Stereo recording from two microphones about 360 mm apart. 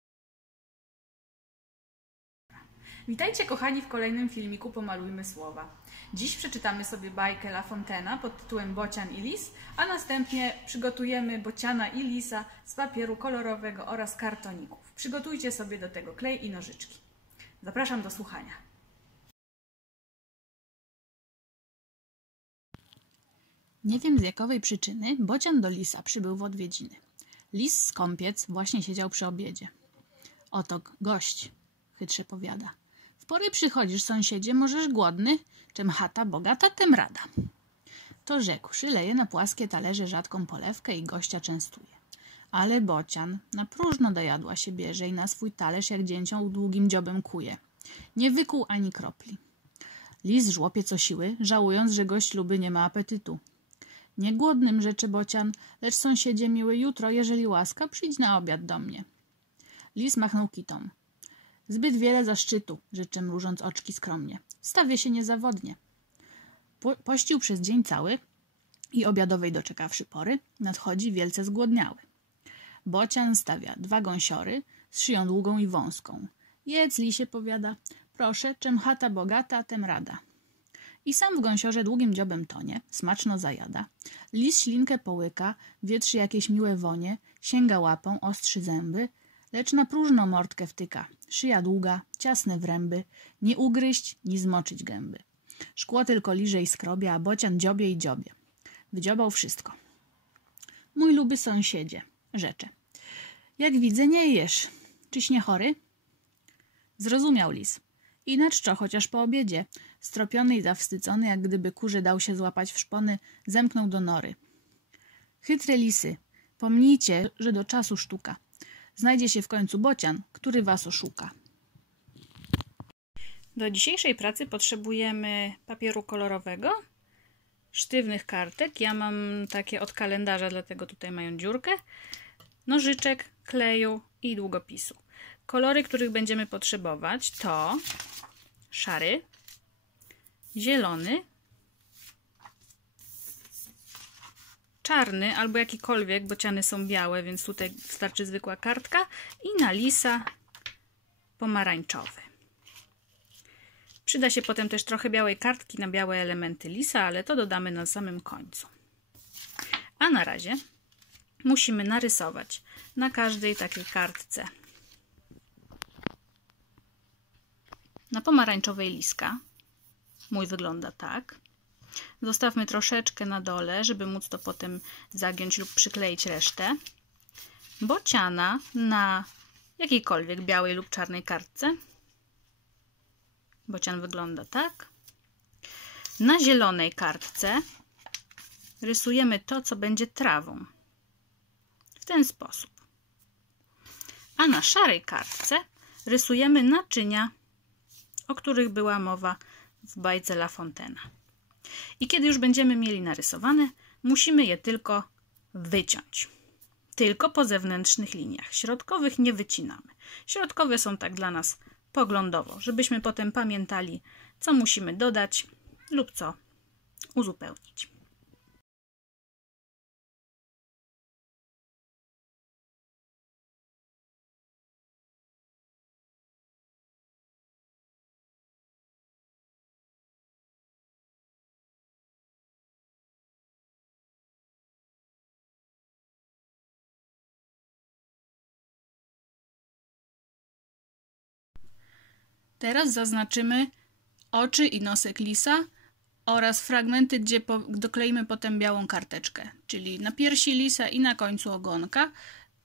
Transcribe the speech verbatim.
Witajcie kochani w kolejnym filmiku Pomalujmy słowa. Dziś przeczytamy sobie bajkę La Fontaine pod tytułem Bocian i lis, a następnie przygotujemy bociana i lisa z papieru kolorowego oraz kartoników. Przygotujcie sobie do tego klej i nożyczki. Zapraszam do słuchania. Nie wiem z jakowej przyczyny bocian do lisa przybył w odwiedziny. Lis skąpiec właśnie siedział przy obiedzie. Oto gość, chytrze powiada. W pory przychodzisz, sąsiedzie, możesz głodny, czem chata bogata, tem rada. To rzekłszy, leje na płaskie talerze rzadką polewkę i gościa częstuje. Ale bocian na próżno do jadła się bierze i na swój talerz jak dzięcią długim dziobem kuje. Nie wykuł ani kropli. Lis żłopie co siły, żałując, że gość luby nie ma apetytu. Nie głodnym rzeczy bocian, lecz sąsiedzie miły, jutro, jeżeli łaska, przyjdź na obiad do mnie. Lis machnął kitą. Zbyt wiele zaszczytu, rzecze mrużąc oczki skromnie. Stawię się niezawodnie. Po, pościł przez dzień cały i obiadowej doczekawszy pory, nadchodzi wielce zgłodniały. Bocian stawia dwa gąsiory z szyją długą i wąską. Jedz, lisie, powiada, proszę, czem chata bogata, tem rada. I sam w gąsiorze długim dziobem tonie, smaczno zajada. Lis ślinkę połyka, wietrzy jakieś miłe wonie, sięga łapą, ostrzy zęby, lecz na próżno mordkę wtyka. Szyja długa, ciasne wręby, nie ugryźć, ni zmoczyć gęby. Szkło tylko liże i skrobie, a bocian dziobie i dziobie. Wydziobał wszystko. Mój luby sąsiedzie, rzecze. Jak widzę, nie jesz. Czyś nie chory? Zrozumiał lis. Inacz co, chociaż po obiedzie. Stropiony i zawstycony, jak gdyby kurze dał się złapać w szpony, zemknął do nory. Chytre lisy, pomnijcie, że do czasu sztuka. Znajdzie się w końcu bocian, który was oszuka. Do dzisiejszej pracy potrzebujemy papieru kolorowego, sztywnych kartek. Ja mam takie od kalendarza, dlatego tutaj mają dziurkę, nożyczek, kleju i długopisu. Kolory, których będziemy potrzebować, to szary, zielony, czarny albo jakikolwiek, bociany są białe, więc tutaj wystarczy zwykła kartka, i na lisa pomarańczowy. Przyda się potem też trochę białej kartki na białe elementy lisa, ale to dodamy na samym końcu. A na razie musimy narysować na każdej takiej kartce. Na pomarańczowej liska, mój wygląda tak. Zostawmy troszeczkę na dole, żeby móc to potem zagiąć lub przykleić resztę. Bociana na jakiejkolwiek białej lub czarnej kartce. Bocian wygląda tak. Na zielonej kartce rysujemy to, co będzie trawą. W ten sposób. A na szarej kartce rysujemy naczynia, o których była mowa w bajce La Fontaine. I kiedy już będziemy mieli narysowane, musimy je tylko wyciąć. Tylko po zewnętrznych liniach. Środkowych nie wycinamy. Środkowe są tak dla nas poglądowo, żebyśmy potem pamiętali, co musimy dodać lub co uzupełnić. Teraz zaznaczymy oczy i nosek lisa oraz fragmenty, gdzie dokleimy potem białą karteczkę, czyli na piersi lisa i na końcu ogonka.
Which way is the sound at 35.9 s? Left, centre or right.
Right.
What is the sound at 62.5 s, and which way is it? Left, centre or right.
Speech, right.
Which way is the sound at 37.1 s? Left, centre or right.
Right.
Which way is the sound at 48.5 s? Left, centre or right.
Right.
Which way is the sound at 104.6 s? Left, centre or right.
Right.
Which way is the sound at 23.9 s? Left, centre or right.
Right.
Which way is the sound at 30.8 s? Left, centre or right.
Right.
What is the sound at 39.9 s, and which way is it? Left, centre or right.
Speech, right.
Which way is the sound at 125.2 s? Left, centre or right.
Centre.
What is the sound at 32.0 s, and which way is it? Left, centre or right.
Speech, right.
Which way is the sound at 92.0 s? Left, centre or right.
Right.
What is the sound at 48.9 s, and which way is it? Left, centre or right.
Speech, centre.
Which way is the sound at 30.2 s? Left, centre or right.
Right.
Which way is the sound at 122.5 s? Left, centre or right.
Left.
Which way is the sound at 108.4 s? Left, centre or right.
Right.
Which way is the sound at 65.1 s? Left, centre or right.
Right.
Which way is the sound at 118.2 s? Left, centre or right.
Right.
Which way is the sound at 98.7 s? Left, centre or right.
Right.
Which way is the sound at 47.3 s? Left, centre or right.
Centre.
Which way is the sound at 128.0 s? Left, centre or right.
Left.